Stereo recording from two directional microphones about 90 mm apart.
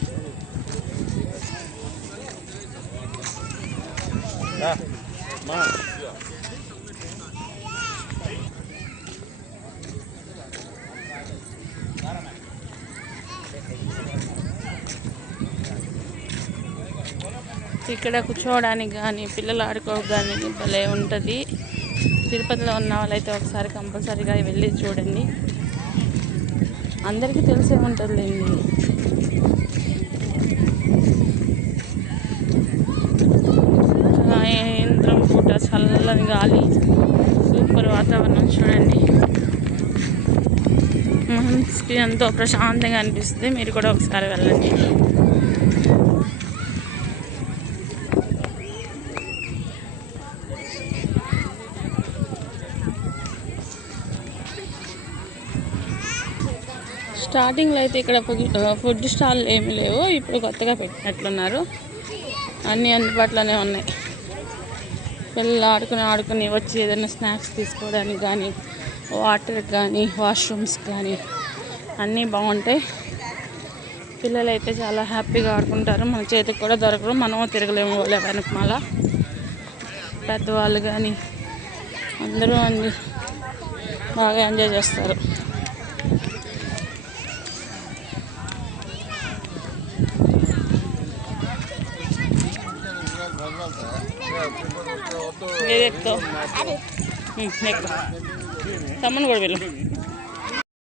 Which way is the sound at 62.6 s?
55° left (ahead or behind).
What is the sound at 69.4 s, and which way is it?
Speech, 45° left (ahead or behind).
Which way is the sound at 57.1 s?
80° left.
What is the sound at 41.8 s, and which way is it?
Speech, 5° left (ahead or behind).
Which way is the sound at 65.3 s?
60° left (ahead or behind).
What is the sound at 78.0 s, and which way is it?
Speech, 50° left (ahead or behind).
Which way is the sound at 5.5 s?
65° left (ahead or behind).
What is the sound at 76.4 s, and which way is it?
Speech, 55° left (ahead or behind).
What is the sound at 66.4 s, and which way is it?
Speech, 25° left (ahead or behind).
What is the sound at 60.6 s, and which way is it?
Speech, 90° left.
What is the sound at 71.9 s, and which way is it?
Speech, 25° left (ahead or behind).